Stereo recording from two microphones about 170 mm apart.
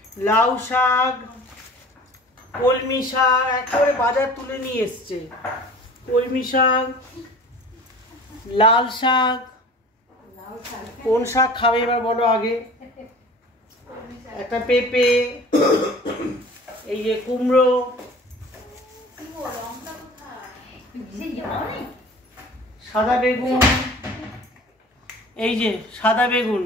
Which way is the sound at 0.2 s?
10° left (ahead or behind).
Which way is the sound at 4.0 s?
15° left (ahead or behind).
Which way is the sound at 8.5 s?
30° left (ahead or behind).